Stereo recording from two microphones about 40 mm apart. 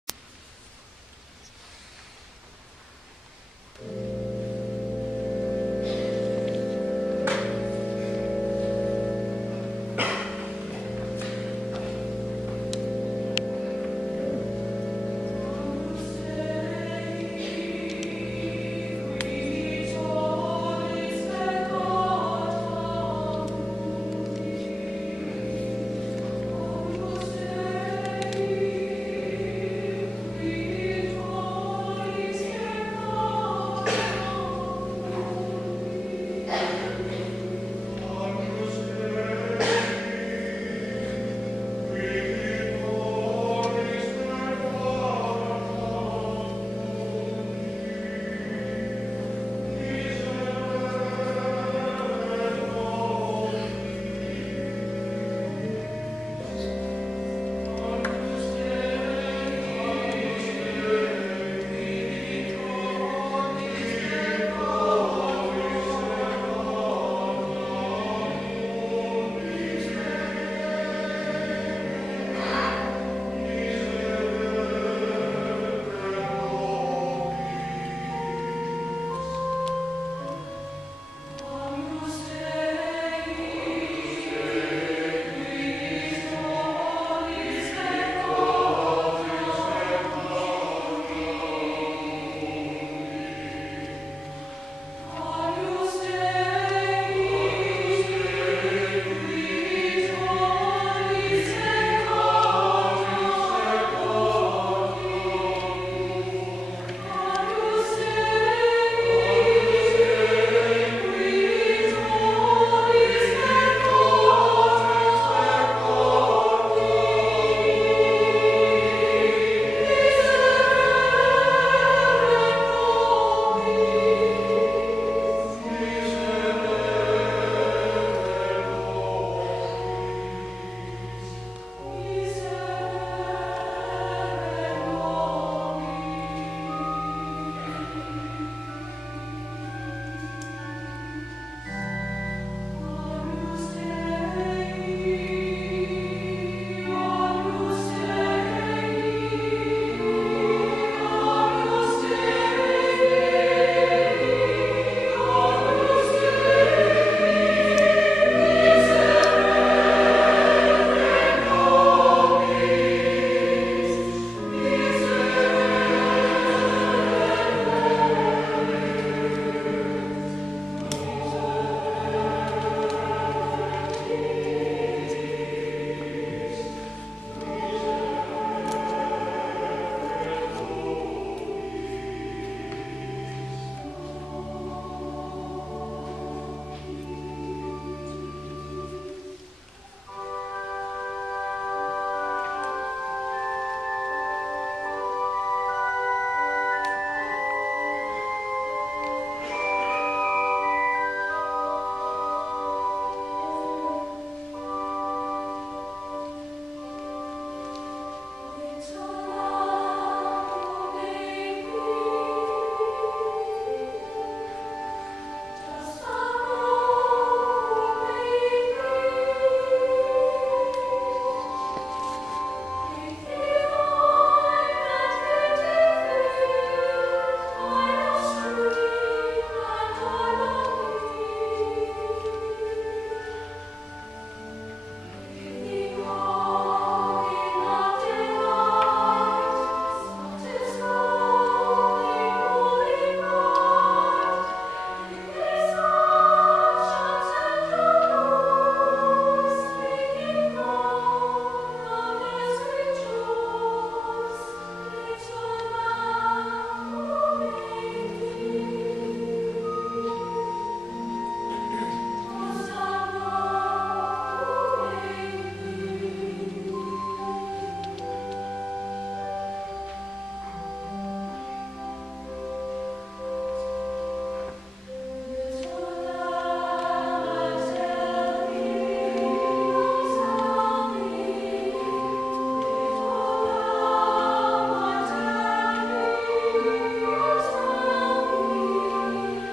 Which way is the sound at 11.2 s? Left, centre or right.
Centre.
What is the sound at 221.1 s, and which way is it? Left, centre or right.
Music, centre.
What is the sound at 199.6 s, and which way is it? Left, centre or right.
Music, centre.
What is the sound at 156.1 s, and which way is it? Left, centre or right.
Choir, centre.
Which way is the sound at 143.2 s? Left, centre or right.
Centre.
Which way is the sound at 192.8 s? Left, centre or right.
Centre.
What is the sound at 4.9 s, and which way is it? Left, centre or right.
Music, centre.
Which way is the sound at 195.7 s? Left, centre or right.
Centre.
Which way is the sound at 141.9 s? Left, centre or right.
Centre.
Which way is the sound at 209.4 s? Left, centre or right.
Centre.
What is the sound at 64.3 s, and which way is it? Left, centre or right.
Choir, centre.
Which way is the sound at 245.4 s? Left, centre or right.
Centre.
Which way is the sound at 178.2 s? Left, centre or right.
Centre.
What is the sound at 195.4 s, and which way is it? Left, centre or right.
Music, centre.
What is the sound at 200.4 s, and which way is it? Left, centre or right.
Music, centre.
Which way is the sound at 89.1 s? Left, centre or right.
Centre.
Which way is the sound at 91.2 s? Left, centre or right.
Centre.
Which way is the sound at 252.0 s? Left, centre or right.
Centre.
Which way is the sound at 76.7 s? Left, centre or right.
Centre.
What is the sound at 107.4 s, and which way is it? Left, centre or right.
Choir, centre.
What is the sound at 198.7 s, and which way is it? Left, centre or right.
Music, centre.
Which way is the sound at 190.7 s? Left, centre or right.
Centre.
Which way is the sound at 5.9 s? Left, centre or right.
Centre.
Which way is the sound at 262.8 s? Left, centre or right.
Centre.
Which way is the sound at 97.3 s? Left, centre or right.
Centre.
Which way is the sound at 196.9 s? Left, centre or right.
Centre.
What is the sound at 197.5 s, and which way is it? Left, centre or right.
Music, right.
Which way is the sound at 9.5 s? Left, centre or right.
Centre.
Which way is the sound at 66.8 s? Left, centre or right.
Centre.